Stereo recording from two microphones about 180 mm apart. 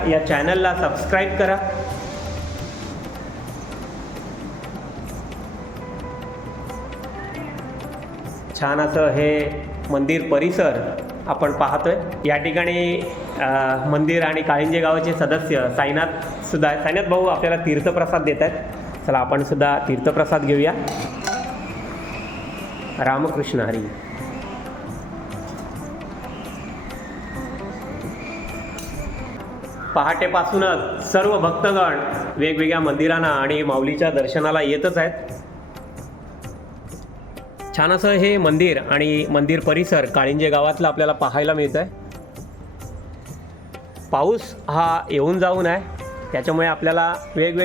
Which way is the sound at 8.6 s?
15° left (ahead or behind).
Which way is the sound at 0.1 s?
5° left (ahead or behind).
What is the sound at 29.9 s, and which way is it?
A man's voice, 5° left (ahead or behind).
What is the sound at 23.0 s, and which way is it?
A man's voice, 10° left (ahead or behind).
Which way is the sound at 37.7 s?
55° left (ahead or behind).